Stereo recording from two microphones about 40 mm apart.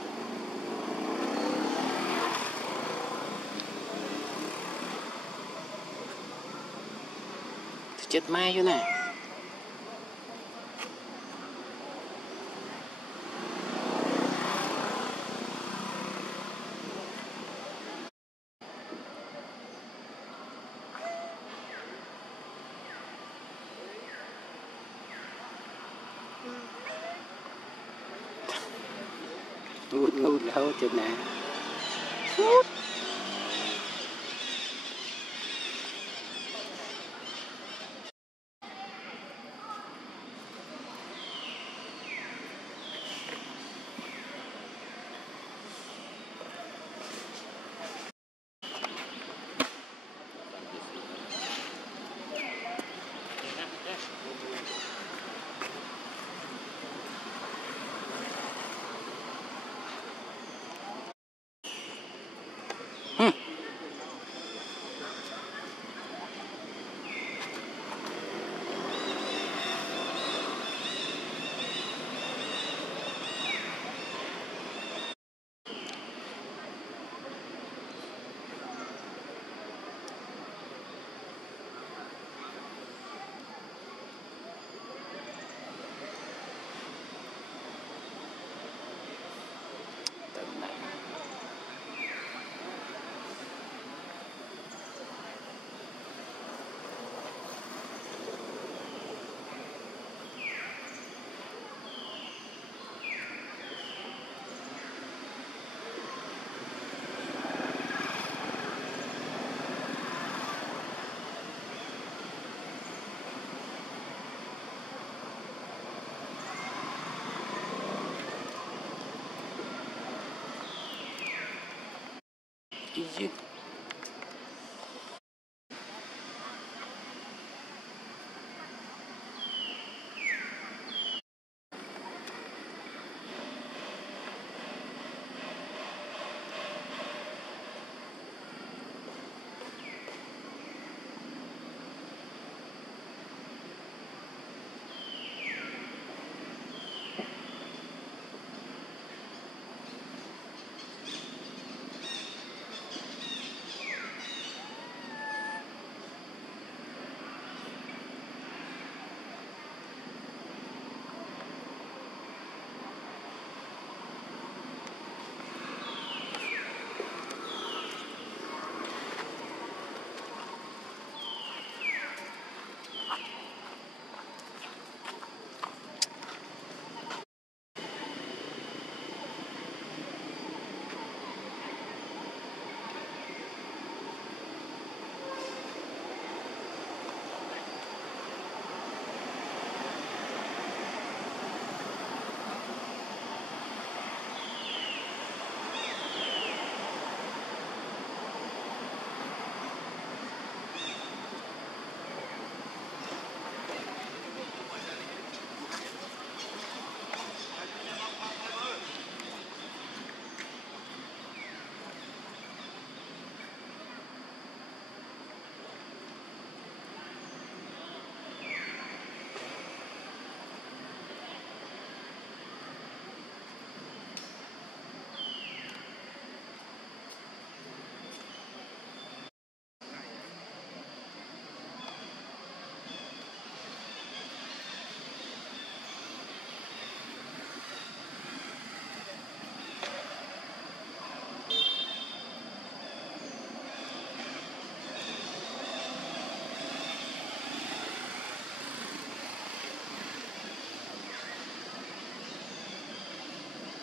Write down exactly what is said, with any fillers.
chết mai chứ nè. Ngút ngút lâu chết nè. Easy.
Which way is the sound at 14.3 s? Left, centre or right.
Left.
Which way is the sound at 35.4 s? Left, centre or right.
Centre.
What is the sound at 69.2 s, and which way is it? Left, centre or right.
Vehicle, centre.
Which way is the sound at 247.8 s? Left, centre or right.
Right.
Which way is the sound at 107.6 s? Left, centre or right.
Left.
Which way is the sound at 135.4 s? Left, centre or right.
Centre.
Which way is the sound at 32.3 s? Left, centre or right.
Centre.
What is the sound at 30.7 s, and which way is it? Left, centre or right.
Vehicle, centre.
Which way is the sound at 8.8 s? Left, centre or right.
Centre.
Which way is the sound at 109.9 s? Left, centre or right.
Left.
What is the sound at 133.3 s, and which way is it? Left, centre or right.
Vehicle, centre.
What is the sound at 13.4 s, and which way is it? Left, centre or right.
Vehicle, centre.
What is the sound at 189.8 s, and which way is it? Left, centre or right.
Vehicle, centre.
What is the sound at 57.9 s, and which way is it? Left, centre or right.
Vehicle, left.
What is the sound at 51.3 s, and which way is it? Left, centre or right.
Boat, left.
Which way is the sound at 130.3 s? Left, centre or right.
Right.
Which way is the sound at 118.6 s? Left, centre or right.
Centre.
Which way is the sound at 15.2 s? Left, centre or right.
Centre.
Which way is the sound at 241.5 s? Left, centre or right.
Centre.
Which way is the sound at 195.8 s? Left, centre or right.
Centre.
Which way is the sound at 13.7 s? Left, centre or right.
Centre.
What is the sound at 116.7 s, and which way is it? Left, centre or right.
Vehicle, centre.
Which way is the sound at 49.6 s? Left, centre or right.
Right.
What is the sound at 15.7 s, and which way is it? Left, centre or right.
Vehicle, left.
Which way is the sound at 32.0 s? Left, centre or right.
Centre.